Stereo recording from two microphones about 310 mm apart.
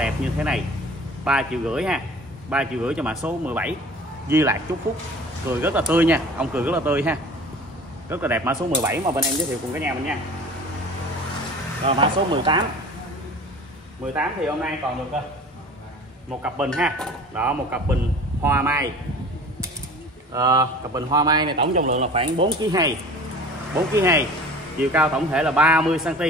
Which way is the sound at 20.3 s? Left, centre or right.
Centre.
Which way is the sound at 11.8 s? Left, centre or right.
Centre.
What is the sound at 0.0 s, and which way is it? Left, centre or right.
Speech, centre.